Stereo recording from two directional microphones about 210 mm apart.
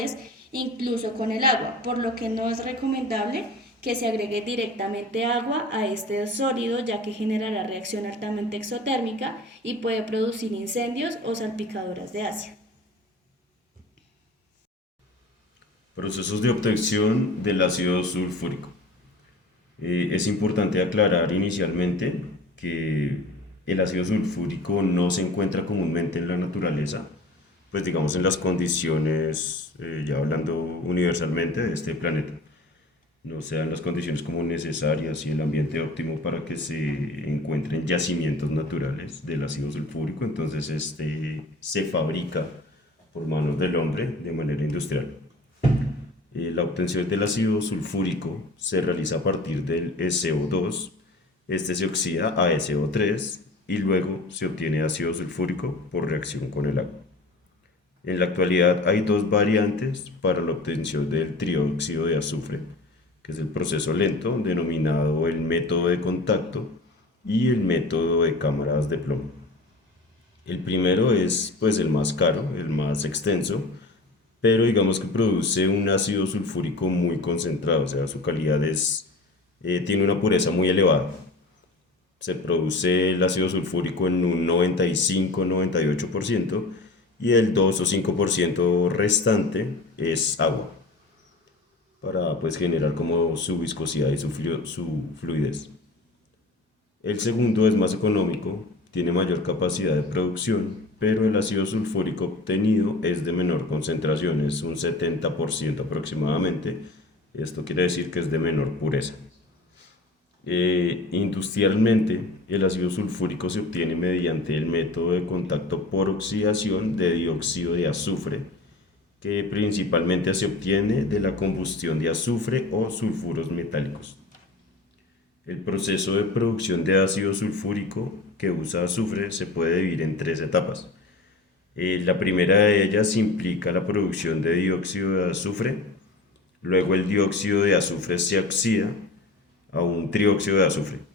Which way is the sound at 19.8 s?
55° left (ahead or behind).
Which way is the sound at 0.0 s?
45° right (ahead or behind).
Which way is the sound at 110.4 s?
55° left (ahead or behind).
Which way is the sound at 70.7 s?
60° left (ahead or behind).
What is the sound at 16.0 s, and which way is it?
Speech, 55° left (ahead or behind).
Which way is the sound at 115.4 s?
60° left (ahead or behind).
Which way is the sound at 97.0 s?
60° left (ahead or behind).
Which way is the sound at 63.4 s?
55° left (ahead or behind).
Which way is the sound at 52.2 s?
55° left (ahead or behind).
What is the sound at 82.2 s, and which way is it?
Speech, 60° left (ahead or behind).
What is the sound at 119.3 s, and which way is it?
Speech, 55° left (ahead or behind).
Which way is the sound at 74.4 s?
60° left (ahead or behind).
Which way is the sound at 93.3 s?
60° left (ahead or behind).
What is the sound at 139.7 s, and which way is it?
Speech, 60° left (ahead or behind).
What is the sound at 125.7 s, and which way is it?
Speech, 55° left (ahead or behind).